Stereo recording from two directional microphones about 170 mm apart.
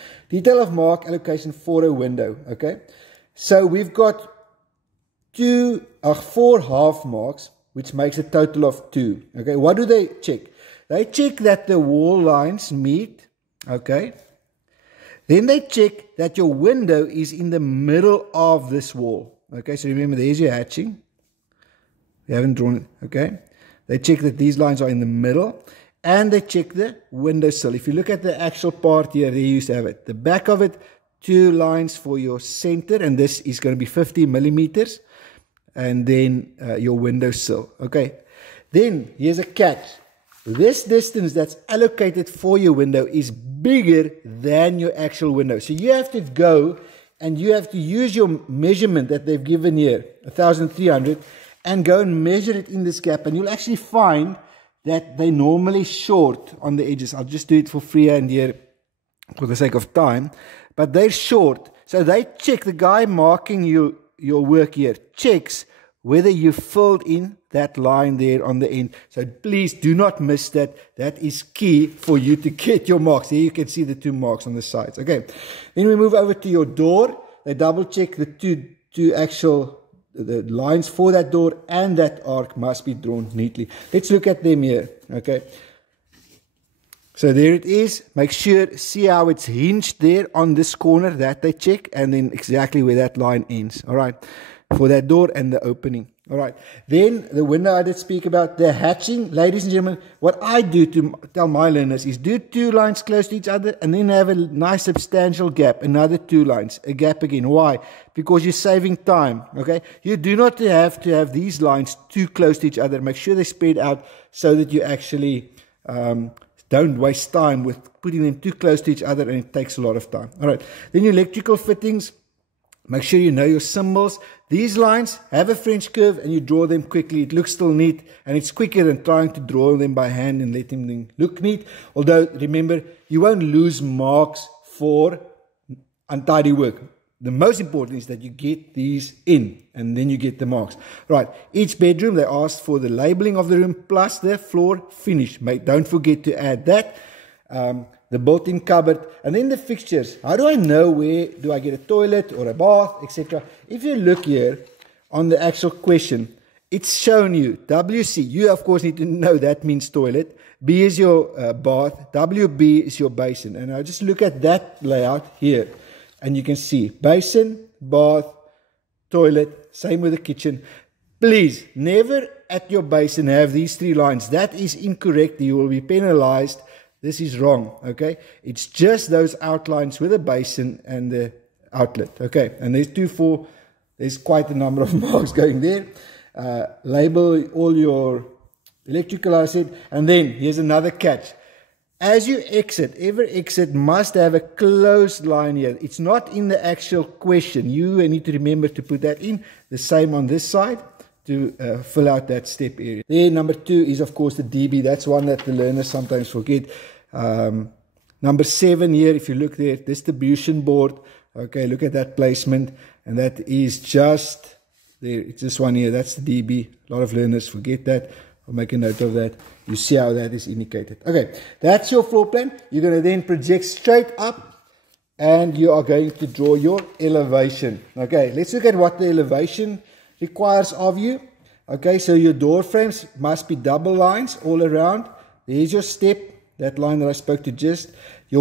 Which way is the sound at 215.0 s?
45° right (ahead or behind).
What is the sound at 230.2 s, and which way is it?
Speech, 25° right (ahead or behind).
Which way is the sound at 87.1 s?
50° right (ahead or behind).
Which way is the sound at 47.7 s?
40° right (ahead or behind).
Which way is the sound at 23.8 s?
60° right (ahead or behind).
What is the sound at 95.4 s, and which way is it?
A man's voice, 70° right (ahead or behind).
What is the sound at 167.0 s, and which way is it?
A man's voice, 40° right (ahead or behind).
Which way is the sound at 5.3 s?
35° right (ahead or behind).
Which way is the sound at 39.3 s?
35° right (ahead or behind).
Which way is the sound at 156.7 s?
50° right (ahead or behind).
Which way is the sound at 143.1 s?
50° right (ahead or behind).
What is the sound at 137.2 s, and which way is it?
Speech, 50° right (ahead or behind).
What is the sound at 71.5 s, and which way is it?
Speech, 50° right (ahead or behind).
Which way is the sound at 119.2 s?
55° right (ahead or behind).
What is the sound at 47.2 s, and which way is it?
Speech, 30° right (ahead or behind).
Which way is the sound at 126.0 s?
30° right (ahead or behind).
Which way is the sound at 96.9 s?
40° right (ahead or behind).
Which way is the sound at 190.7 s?
45° right (ahead or behind).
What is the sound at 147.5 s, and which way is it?
Speech, 40° right (ahead or behind).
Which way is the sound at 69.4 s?
50° right (ahead or behind).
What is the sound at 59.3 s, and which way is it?
Speech, 85° right.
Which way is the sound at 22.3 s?
65° right (ahead or behind).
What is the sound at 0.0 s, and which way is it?
Speech, 35° right (ahead or behind).